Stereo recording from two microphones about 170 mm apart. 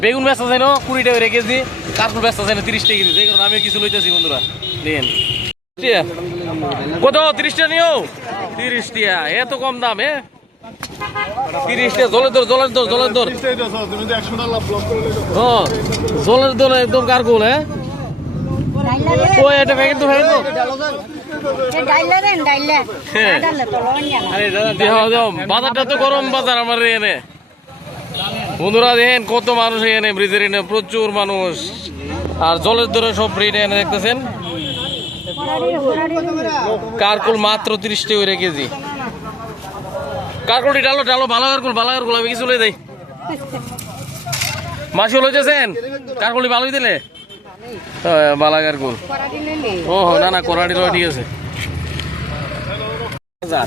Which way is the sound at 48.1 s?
20° right (ahead or behind).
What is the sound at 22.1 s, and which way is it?
Speech, 70° right (ahead or behind).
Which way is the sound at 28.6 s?
5° right (ahead or behind).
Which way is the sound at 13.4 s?
10° right (ahead or behind).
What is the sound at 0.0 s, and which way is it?
Speech, centre (ahead or behind).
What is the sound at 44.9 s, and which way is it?
Speech, 20° right (ahead or behind).